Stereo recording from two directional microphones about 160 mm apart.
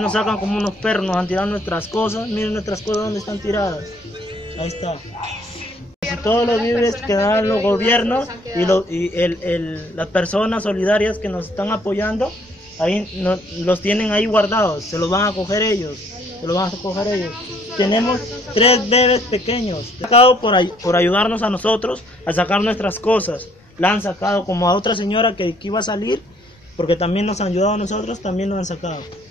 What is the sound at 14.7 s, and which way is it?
Speech, 20° left (ahead or behind).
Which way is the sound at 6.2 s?
15° left (ahead or behind).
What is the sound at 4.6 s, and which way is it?
Speech, 45° left (ahead or behind).